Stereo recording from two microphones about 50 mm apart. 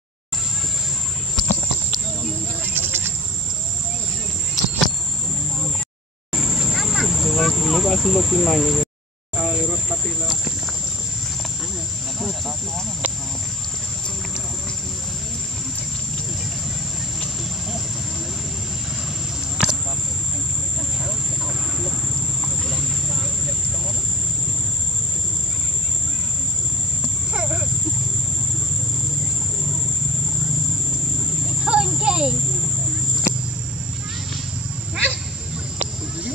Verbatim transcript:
Masuk ke mana? Air patila. Okay.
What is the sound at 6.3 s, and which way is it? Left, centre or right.
Vehicle, centre.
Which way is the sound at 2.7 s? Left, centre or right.
Right.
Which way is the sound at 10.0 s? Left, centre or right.
Centre.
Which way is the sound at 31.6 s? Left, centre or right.
Centre.